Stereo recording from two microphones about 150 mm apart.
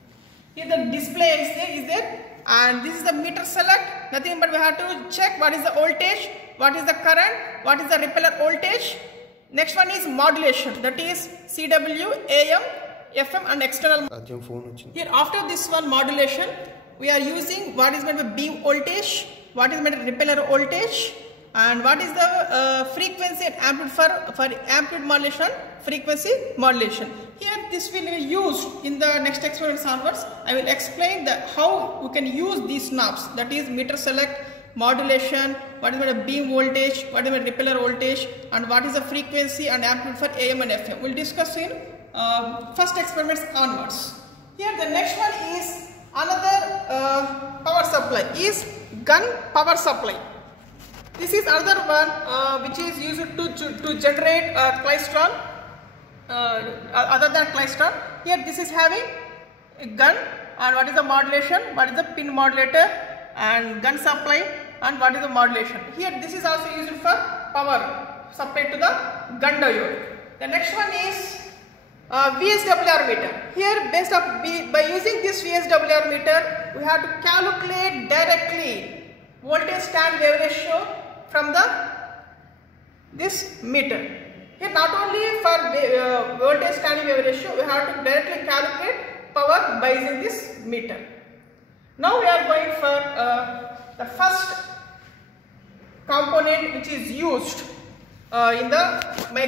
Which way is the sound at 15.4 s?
30° right (ahead or behind).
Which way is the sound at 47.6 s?
25° left (ahead or behind).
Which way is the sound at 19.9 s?
60° right (ahead or behind).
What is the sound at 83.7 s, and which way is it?
A man's voice, 20° right (ahead or behind).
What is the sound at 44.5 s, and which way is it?
Speech, 40° right (ahead or behind).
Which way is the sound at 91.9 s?
10° right (ahead or behind).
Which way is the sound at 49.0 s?
30° right (ahead or behind).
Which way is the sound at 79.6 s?
15° right (ahead or behind).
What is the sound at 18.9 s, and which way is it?
A man's voice, 65° right (ahead or behind).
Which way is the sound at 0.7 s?
25° right (ahead or behind).